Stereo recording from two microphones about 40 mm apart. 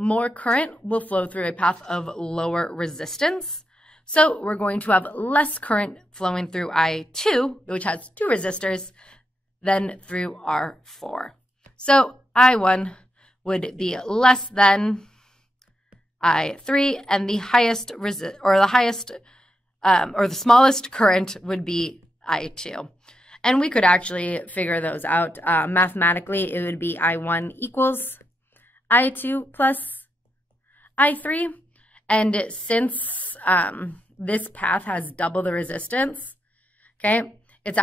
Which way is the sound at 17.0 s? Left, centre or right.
Centre.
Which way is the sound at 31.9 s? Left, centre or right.
Left.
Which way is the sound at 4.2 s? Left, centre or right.
Left.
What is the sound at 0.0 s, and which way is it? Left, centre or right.
Speech, left.